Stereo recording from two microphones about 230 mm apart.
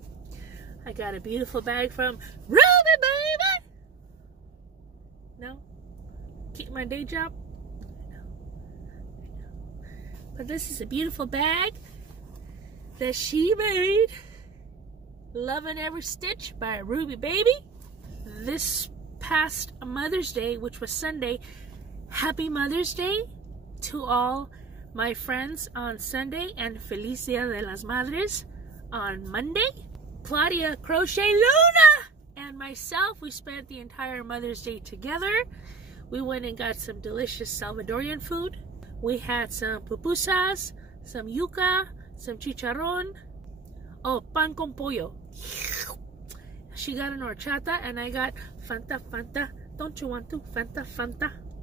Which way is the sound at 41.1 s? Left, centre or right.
Centre.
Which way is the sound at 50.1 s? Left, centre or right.
Centre.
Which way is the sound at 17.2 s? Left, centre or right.
Centre.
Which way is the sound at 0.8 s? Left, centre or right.
Centre.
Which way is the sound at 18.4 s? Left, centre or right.
Centre.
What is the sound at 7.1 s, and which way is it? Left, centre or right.
A woman's voice, centre.